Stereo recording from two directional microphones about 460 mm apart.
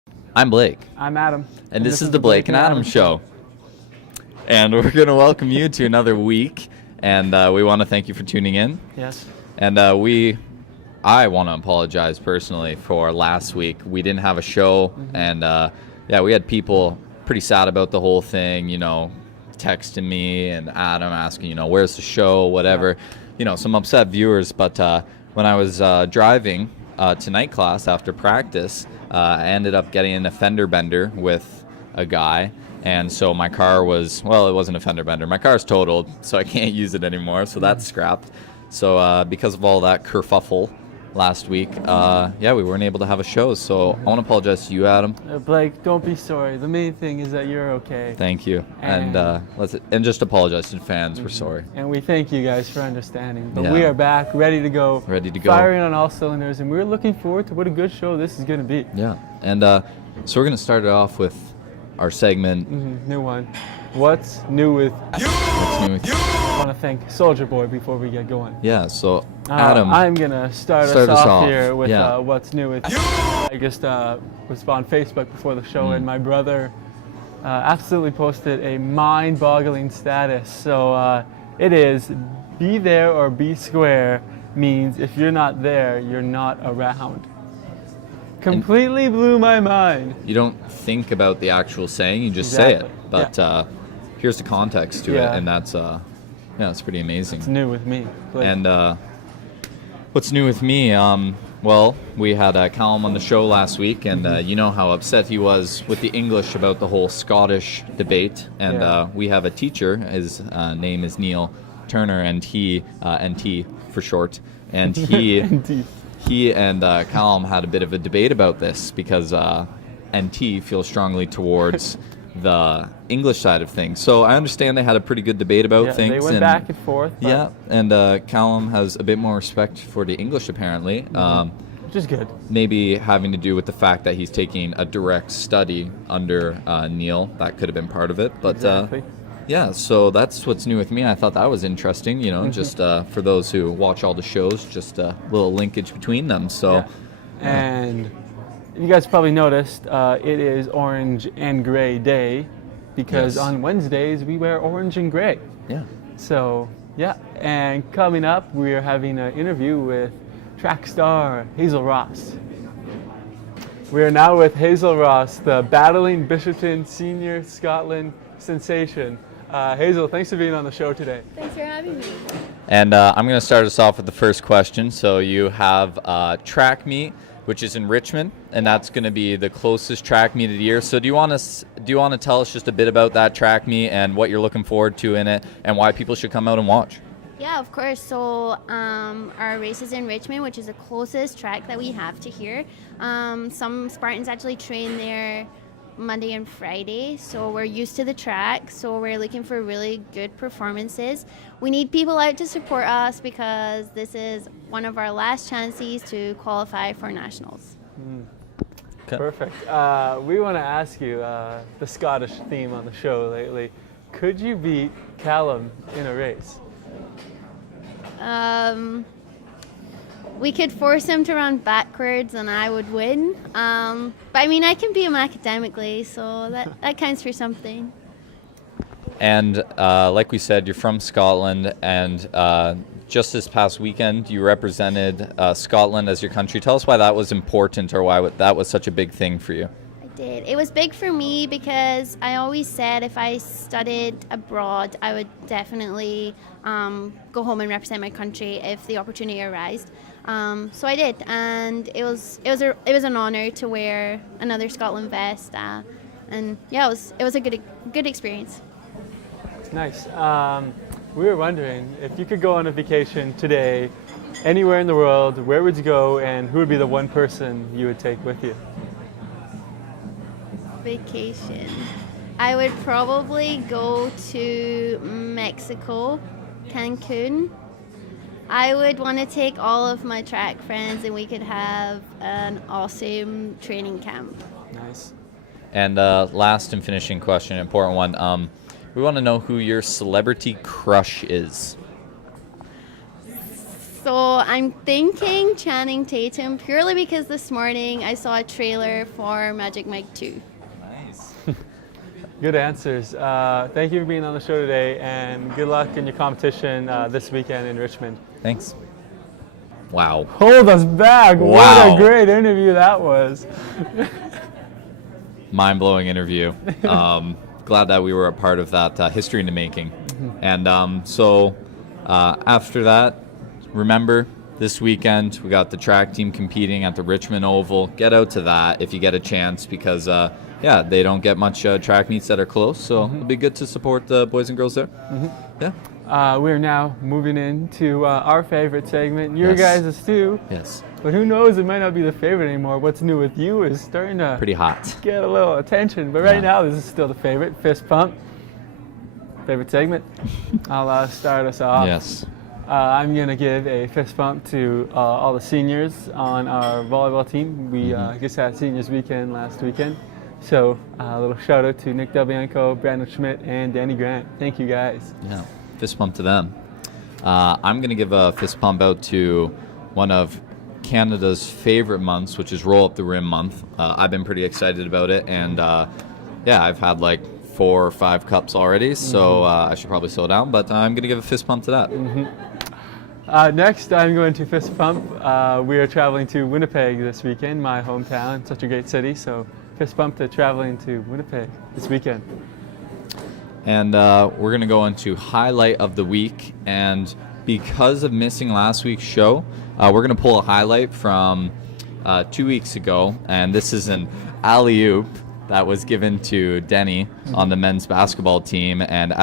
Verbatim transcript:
I'm Blake. I'm Adam. And, and this, this is the Blake, Blake and Adam, Adam Show. And we're going to welcome you to another week. And uh, we want to thank you for tuning in. Yes. And uh, we, I want to apologize personally for last week. We didn't have a show. Mm-hmm. And uh, yeah, we had people pretty sad about the whole thing, you know, texting me and Adam asking, you know, where's the show, whatever. Yeah. You know, some upset viewers. But uh, when I was uh, driving uh, to night class after practice, uh, I ended up getting in a fender bender with a guy. And so my car was, well, it wasn't a fender bender. My car's totaled, so I can't use it anymore. So that's scrapped. So uh, because of all that kerfuffle last week, uh, yeah, we weren't able to have a show. So I want to apologize to you, Adam. Uh, Blake, don't be sorry. The main thing is that you're okay. Thank you. And and, uh, let's and just apologize to the fans. Mm-hmm. We're sorry. And we thank you guys for understanding. But yeah. We are back, ready to go. Ready to go. Firing on all cylinders. And we're looking forward to what a good show this is going to be. Yeah. And uh, so we're going to start it off with our segment. Mm-hmm. New one. What's new with you? What's new with you? I want to thank Soldier Boy before we get going. Yeah, so Adam. Uh, I'm going to start, start us, us off, off here with yeah. uh, what's new with you. I just uh, was on Facebook before the show, mm. and my brother uh, absolutely posted a mind-boggling status. So uh, it is, be there or be square means if you're not there, you're not around. Completely and blew my mind. You don't think about the actual saying, you just exactly. say it. But yeah. uh, here's the context to yeah. it, and that's uh, yeah, it's pretty amazing. What's new with me? Please. And uh, what's new with me? Um, well, we had uh, Callum on the show last week, and mm-hmm. uh, you know how upset he was with the English about the whole Scottish debate. And yeah. uh, we have a teacher. His uh, name is Neil Turner, and he uh, N T for short, and he. N T. He and uh, Callum had a bit of a debate about this because uh, N T feels strongly towards the English side of things. So I understand they had a pretty good debate about yeah, things. They went and, back and forth. Yeah, and uh, Callum has a bit more respect for the English apparently. Mm-hmm. Um, Which is good. Maybe having to do with the fact that he's taking a direct study under uh, Neil. That could have been part of it. But exactly. uh, yeah, so that's what's new with me. I thought that was interesting, you know, mm-hmm. just uh, for those who watch all the shows, just a little linkage between them. So, yeah. And you guys probably noticed uh, it is Orange and Gray Day because yes. on Wednesdays we wear orange and gray. Yeah. So, yeah. And coming up, we're having an interview with track star Hazel Ross. We are now with Hazel Ross, the battling Bishopton Senior Scotland sensation. Uh, Hazel, thanks for being on the show today. Thanks for having me. And uh, I'm going to start us off with the first question. So you have uh, track meet, which is in Richmond, and that's going to be the closest track meet of the year. So do you want to do you want to tell us just a bit about that track meet and what you're looking forward to in it, and why people should come out and watch? Yeah, of course. So um, our race is in Richmond, which is the closest track that we have to here. Um, some Spartans actually train there Monday and Friday, so we're used to the track, so we're looking for really good performances. We need people out to support us because this is one of our last chances to qualify for nationals. Mm. Okay. Perfect. Uh, we want to ask you uh, the Scottish theme on the show lately. Could you beat Callum in a race? Um, We could force him to run backwards and I would win. Um, but I mean, I can beat him academically, so that, that counts for something. And uh, like we said, you're from Scotland, and uh, just this past weekend, you represented uh, Scotland as your country. Tell us why that was important, or why that was such a big thing for you. I did. It was big for me because I always said if I studied abroad, I would definitely um, go home and represent my country if the opportunity arose. Um, so I did, and it was it was a, it was an honour to wear another Scotland vest, uh, and yeah, it was it was a good good experience. Nice. Um, we were wondering if you could go on a vacation today, anywhere in the world, where would you go, and who would be the one person you would take with you? Vacation. I would probably go to Mexico, Cancun. I would want to take all of my track friends and we could have an awesome training camp. Nice. And uh, last and finishing question, important one. Um, we want to know who your celebrity crush is. So I'm thinking Channing Tatum, purely because this morning I saw a trailer for Magic Mike two. Nice. Good answers. Uh, thank you for being on the show today, and good luck in your competition uh, this weekend in Richmond. Thanks. Wow. Hold us back. Wow. What a great interview that was. Mind-blowing interview. Um, glad that we were a part of that uh, history in the making. Mm-hmm. And um, so uh, after that, remember, this weekend we got the track team competing at the Richmond Oval. Get out to that if you get a chance, because uh, yeah, they don't get much uh, track meets that are close, so mm-hmm. it'll be good to support the boys and girls there. Mm-hmm. Yeah. Uh, we're now moving into uh, our favorite segment, your yes. guys' too. Yes. But who knows, it might not be the favorite anymore. What's new with you is starting to pretty hot. Get a little attention. But right yeah. now, this is still the favorite, fist pump. Favorite segment. I'll uh, start us off. Yes. Uh, I'm going to give a fist bump to uh, all the seniors on our volleyball team. We mm-hmm. uh, just had seniors weekend last weekend. So uh, a little shout out to Nick Delbianco, Brandon Schmidt, and Danny Grant. Thank you guys. Yeah, fist pump to them. Uh, I'm going to give a fist pump out to one of Canada's favorite months, which is Roll Up the Rim month. Uh, I've been pretty excited about it, and uh, yeah, I've had like four or five cups already, mm-hmm. so uh, I should probably slow down, but I'm going to give a fist pump to that. Mm-hmm. Uh, next, I'm going to fist pump. Uh, we are traveling to Winnipeg this weekend, my hometown, such a great city, so fist bump to traveling to Winnipeg this weekend. And uh, we're going to go into highlight of the week. And because of missing last week's show, uh, we're going to pull a highlight from uh, two weeks ago. And this is an alley-oop that was given to Denny mm-hmm. on the men's basketball team. And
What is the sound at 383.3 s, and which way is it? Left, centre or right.
Speech, right.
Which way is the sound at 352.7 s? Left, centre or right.
Right.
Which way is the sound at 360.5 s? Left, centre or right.
Right.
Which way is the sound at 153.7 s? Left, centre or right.
Right.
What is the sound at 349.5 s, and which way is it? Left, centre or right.
Speech, right.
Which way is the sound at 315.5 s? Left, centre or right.
Left.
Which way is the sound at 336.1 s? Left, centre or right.
Right.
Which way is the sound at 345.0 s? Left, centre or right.
Right.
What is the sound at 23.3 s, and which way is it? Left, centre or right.
Speech, left.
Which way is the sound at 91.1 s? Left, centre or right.
Left.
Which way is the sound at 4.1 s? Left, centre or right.
Left.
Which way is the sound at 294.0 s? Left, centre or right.
Left.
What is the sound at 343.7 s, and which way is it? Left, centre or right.
Speech, right.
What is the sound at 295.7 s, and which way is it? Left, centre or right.
Speech, left.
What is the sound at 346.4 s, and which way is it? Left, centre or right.
Speech, right.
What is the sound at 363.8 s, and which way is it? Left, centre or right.
Speech, right.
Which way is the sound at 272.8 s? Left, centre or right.
Left.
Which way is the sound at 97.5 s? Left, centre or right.
Right.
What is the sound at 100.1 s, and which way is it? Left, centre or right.
Speech, left.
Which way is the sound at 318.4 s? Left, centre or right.
Left.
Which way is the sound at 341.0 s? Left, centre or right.
Right.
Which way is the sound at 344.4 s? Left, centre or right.
Left.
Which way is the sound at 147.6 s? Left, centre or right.
Right.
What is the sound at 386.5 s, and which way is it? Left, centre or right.
Speech, right.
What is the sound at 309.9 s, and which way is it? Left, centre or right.
Speech, left.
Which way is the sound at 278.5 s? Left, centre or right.
Left.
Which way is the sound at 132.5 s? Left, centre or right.
Left.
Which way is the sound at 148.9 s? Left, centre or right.
Right.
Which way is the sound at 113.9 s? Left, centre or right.
Left.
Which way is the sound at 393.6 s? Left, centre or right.
Left.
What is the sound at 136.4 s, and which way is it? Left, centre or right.
Speech, left.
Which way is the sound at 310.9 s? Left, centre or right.
Right.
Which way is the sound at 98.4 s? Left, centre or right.
Left.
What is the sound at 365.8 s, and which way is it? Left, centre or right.
Speech, left.